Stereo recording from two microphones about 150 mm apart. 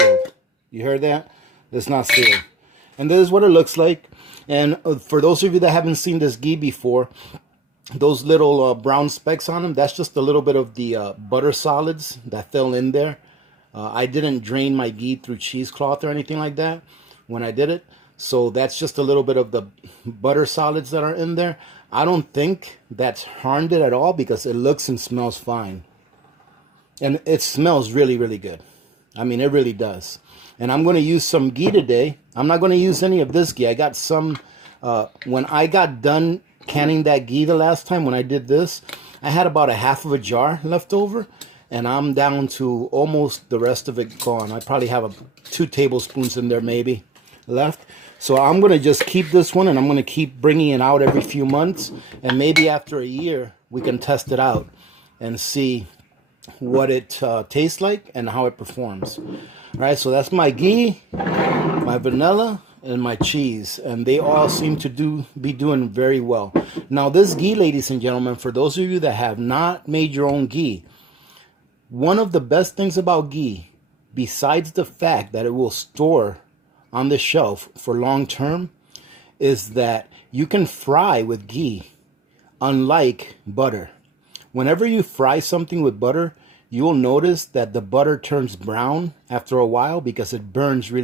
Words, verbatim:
sealed. You heard that? It's not sealed. And this is what it looks like. And for those of you that haven't seen this ghee before, those little uh, brown specks on them, that's just a little bit of the uh, butter solids that fell in there. Uh, I didn't drain my ghee through cheesecloth or anything like that when I did it. So that's just a little bit of the butter solids that are in there. I don't think that's harmed it at all because it looks and smells fine. And it smells really, really good. I mean, it really does. And I'm going to use some ghee today. I'm not going to use any of this ghee. I got some, uh, when I got done canning that ghee the last time when I did this, I had about a half of a jar left over. And I'm down to almost the rest of it gone. I probably have a, two tablespoons in there maybe left. So I'm going to just keep this one and I'm going to keep bringing it out every few months. And maybe after a year, we can test it out and see what it uh, tastes like and how it performs. All right, so that's my ghee, my vanilla, and my cheese. And they all seem to do be doing very well. Now this ghee, ladies and gentlemen, for those of you that have not made your own ghee, one of the best things about ghee, besides the fact that it will store on the shelf for long term, is that you can fry with ghee, unlike butter. Whenever you fry something with butter, you will notice that the butter turns brown after a while because it burns really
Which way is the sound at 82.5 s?
45° right (ahead or behind).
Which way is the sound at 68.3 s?
40° right (ahead or behind).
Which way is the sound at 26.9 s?
60° right (ahead or behind).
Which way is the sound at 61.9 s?
50° right (ahead or behind).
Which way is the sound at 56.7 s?
50° right (ahead or behind).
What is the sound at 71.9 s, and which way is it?
Speech, 40° right (ahead or behind).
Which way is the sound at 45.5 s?
45° right (ahead or behind).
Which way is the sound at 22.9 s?
50° right (ahead or behind).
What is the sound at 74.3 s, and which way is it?
Speech, 50° right (ahead or behind).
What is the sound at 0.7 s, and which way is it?
Speech, 55° right (ahead or behind).